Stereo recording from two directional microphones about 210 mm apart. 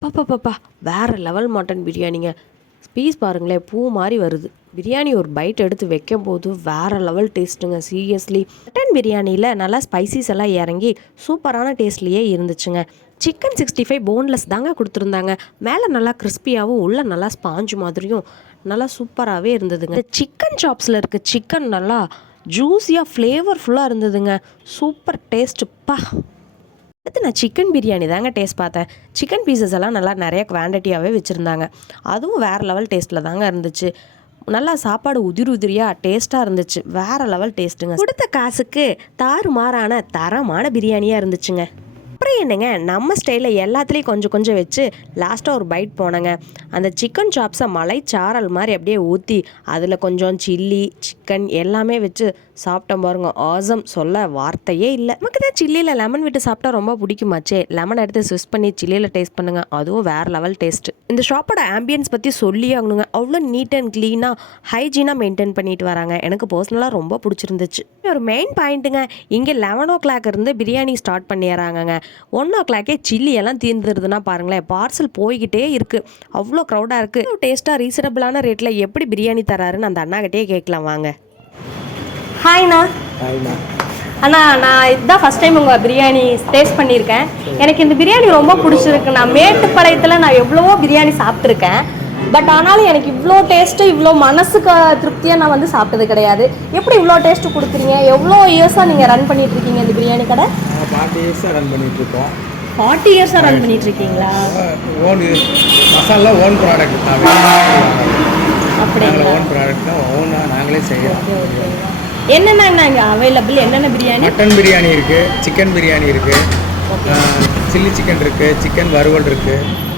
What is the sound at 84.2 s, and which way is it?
A woman's voice, 5° left (ahead or behind).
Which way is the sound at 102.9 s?
35° right (ahead or behind).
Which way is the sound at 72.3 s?
35° left (ahead or behind).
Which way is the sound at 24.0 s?
40° left (ahead or behind).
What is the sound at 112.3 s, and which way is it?
A woman's voice, 30° right (ahead or behind).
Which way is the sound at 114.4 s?
45° left (ahead or behind).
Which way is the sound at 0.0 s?
35° left (ahead or behind).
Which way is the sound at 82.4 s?
10° left (ahead or behind).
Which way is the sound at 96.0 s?
15° right (ahead or behind).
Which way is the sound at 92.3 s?
25° right (ahead or behind).